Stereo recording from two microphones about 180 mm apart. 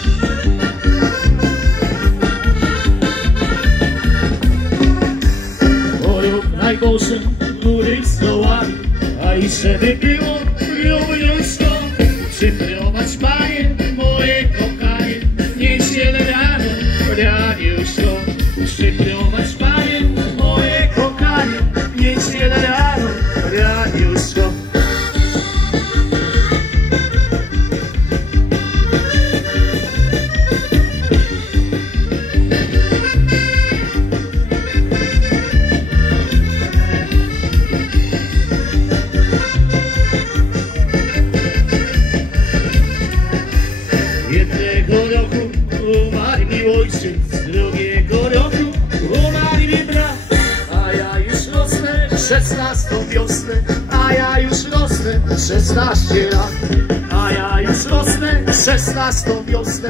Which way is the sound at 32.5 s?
45° left (ahead or behind).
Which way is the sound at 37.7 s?
45° left (ahead or behind).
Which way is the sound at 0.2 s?
15° left (ahead or behind).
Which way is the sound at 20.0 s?
30° left (ahead or behind).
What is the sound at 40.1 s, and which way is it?
Music, 45° left (ahead or behind).